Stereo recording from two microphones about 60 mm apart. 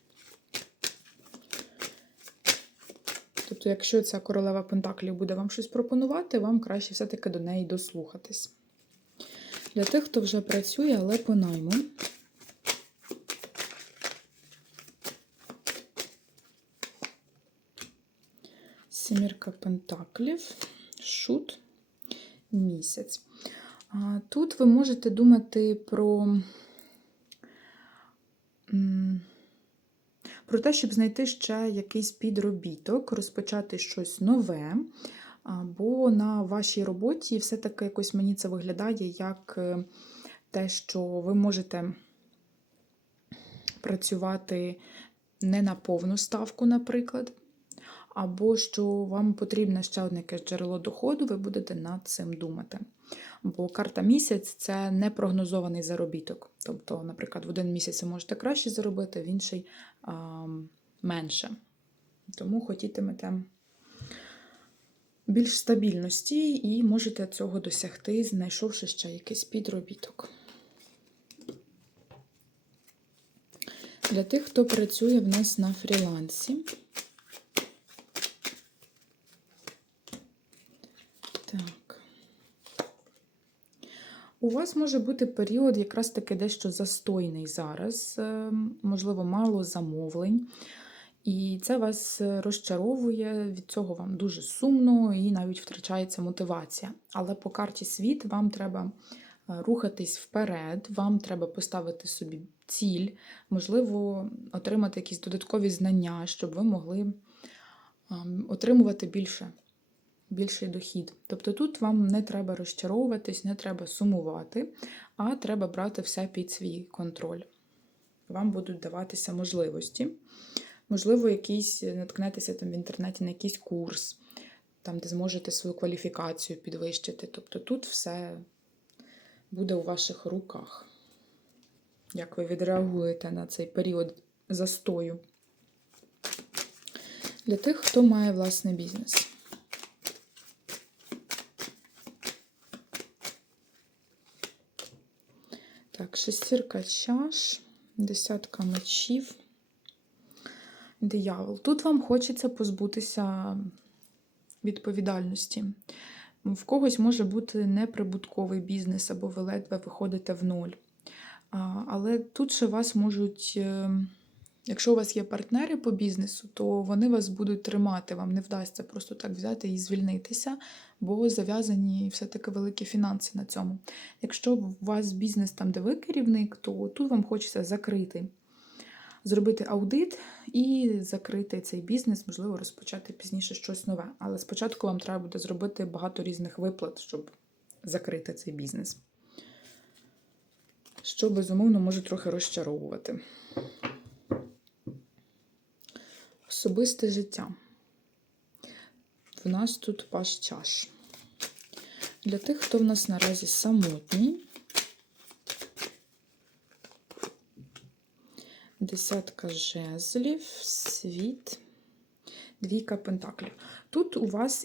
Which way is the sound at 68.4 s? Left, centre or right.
Right.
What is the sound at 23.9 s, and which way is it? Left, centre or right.
Speech, right.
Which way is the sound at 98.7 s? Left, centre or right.
Right.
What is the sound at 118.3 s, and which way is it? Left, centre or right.
Speech, right.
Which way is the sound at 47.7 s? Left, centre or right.
Right.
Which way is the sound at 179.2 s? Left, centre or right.
Right.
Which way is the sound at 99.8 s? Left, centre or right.
Right.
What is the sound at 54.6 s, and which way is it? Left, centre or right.
Speech, centre.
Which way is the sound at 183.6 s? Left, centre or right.
Right.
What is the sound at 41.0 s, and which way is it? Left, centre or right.
Speech, right.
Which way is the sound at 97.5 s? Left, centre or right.
Right.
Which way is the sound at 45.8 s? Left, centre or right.
Centre.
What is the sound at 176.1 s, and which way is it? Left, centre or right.
A woman's voice, right.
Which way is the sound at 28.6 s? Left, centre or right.
Right.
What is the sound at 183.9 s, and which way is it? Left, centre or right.
Speech, right.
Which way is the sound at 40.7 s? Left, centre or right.
Right.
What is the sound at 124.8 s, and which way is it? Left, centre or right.
Speech, right.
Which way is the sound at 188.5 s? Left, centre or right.
Right.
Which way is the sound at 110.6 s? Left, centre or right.
Right.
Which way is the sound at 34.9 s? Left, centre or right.
Right.